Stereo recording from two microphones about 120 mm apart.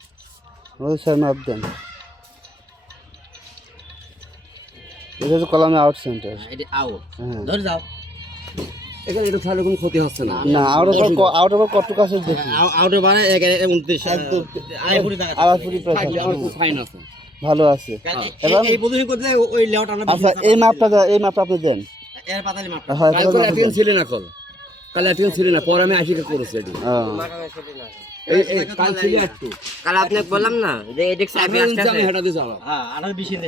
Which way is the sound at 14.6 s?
40° right (ahead or behind).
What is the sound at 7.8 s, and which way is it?
Music, 35° right (ahead or behind).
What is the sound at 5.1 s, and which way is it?
Speech, 35° right (ahead or behind).